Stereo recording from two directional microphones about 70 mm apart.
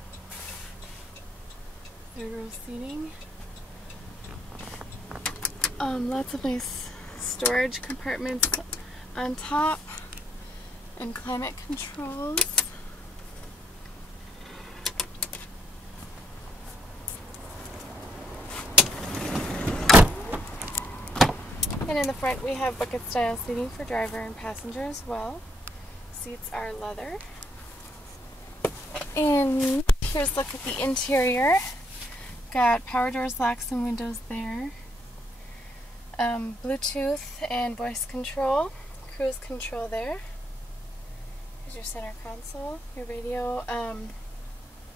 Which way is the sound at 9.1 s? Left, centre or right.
Centre.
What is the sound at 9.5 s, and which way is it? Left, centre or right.
A woman's voice, left.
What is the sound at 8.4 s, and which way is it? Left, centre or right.
A woman's voice, left.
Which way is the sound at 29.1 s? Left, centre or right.
Left.